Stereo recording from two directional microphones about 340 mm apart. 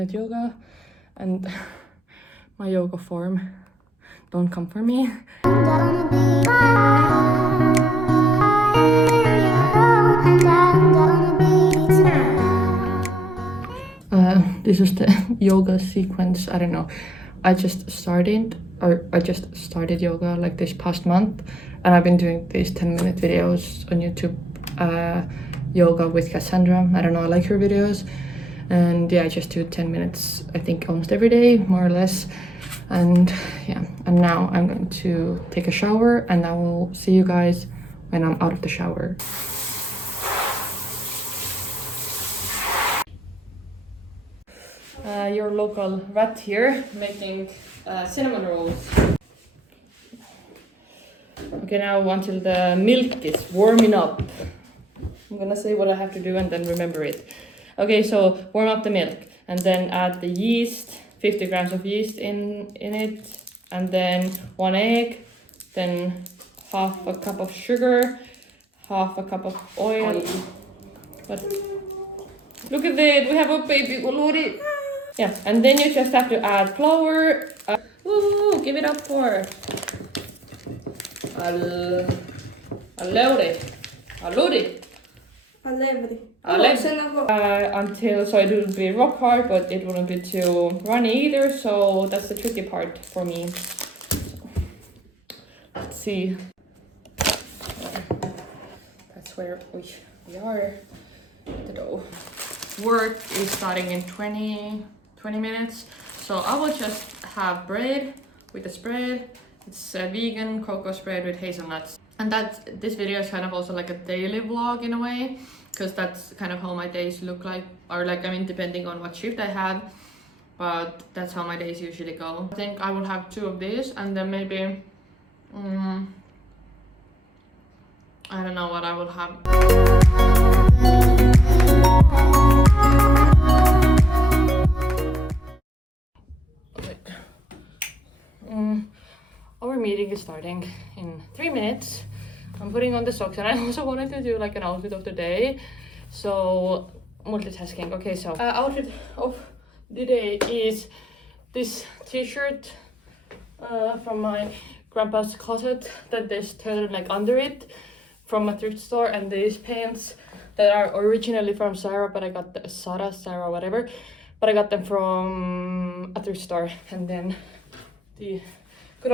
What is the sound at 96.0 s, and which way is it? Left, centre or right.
Speech, centre.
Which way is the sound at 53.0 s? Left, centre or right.
Centre.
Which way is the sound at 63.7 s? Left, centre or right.
Centre.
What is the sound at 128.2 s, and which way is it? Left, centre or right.
Music, centre.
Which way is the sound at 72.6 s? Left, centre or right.
Centre.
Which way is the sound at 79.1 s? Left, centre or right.
Centre.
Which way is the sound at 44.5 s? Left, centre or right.
Centre.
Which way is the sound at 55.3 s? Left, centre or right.
Centre.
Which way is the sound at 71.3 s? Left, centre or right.
Centre.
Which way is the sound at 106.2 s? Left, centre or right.
Centre.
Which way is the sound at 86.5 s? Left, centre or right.
Centre.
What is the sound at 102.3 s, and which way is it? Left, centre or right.
Speech, centre.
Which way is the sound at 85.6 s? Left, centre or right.
Left.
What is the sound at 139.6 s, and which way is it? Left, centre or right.
A woman's voice, centre.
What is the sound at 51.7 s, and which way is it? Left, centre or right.
Speech, centre.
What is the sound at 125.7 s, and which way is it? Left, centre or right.
Speech, centre.